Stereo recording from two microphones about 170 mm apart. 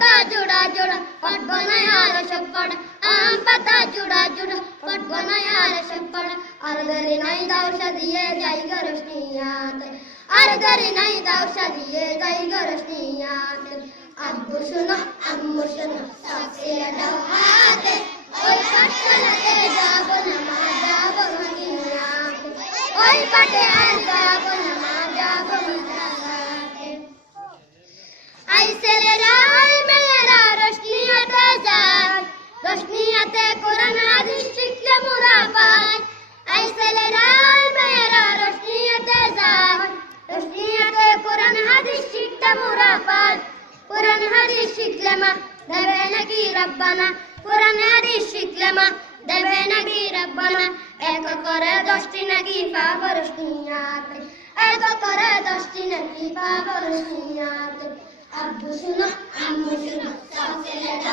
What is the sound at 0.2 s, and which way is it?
Child singing, 5° left (ahead or behind).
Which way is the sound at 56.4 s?
5° left (ahead or behind).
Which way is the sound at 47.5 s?
Centre (ahead or behind).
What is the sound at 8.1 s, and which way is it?
Child singing, 5° left (ahead or behind).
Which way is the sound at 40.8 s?
10° left (ahead or behind).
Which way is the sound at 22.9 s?
15° left (ahead or behind).